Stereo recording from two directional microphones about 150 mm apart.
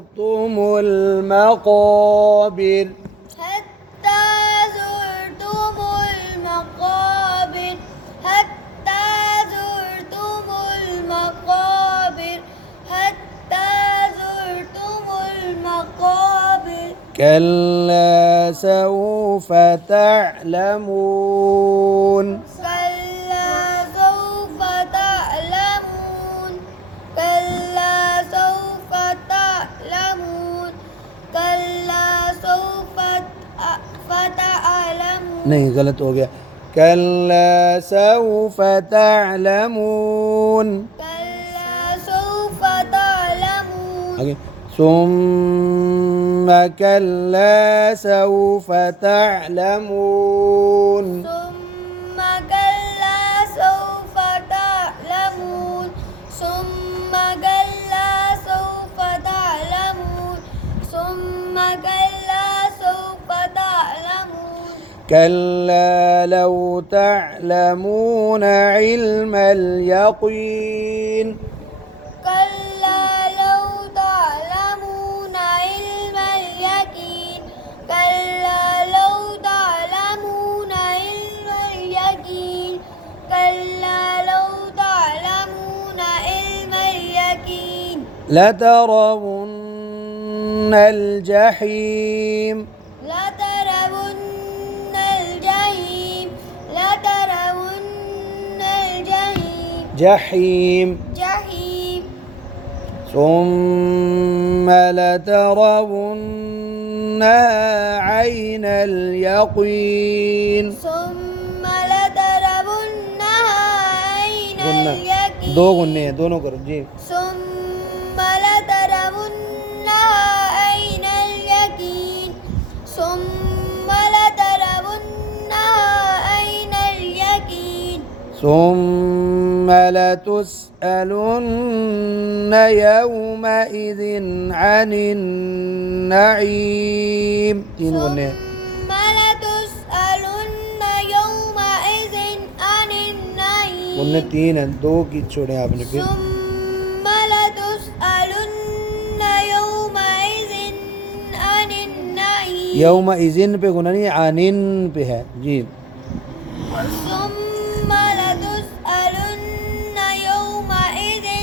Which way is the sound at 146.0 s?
30° left (ahead or behind).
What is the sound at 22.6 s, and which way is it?
Child singing, 30° left (ahead or behind).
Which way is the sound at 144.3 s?
55° right (ahead or behind).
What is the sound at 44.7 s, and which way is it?
Mantra, 35° right (ahead or behind).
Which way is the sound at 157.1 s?
35° left (ahead or behind).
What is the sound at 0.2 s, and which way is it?
Mantra, 35° right (ahead or behind).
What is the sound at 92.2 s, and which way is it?
Mantra, 35° right (ahead or behind).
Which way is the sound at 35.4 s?
35° right (ahead or behind).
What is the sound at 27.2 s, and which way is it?
Child singing, 30° left (ahead or behind).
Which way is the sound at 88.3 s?
35° right (ahead or behind).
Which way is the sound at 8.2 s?
35° left (ahead or behind).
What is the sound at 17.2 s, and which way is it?
Mantra, 40° right (ahead or behind).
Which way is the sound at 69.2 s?
40° right (ahead or behind).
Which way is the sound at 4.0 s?
30° left (ahead or behind).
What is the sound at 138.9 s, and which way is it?
Child singing, 30° left (ahead or behind).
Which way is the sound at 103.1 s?
50° right (ahead or behind).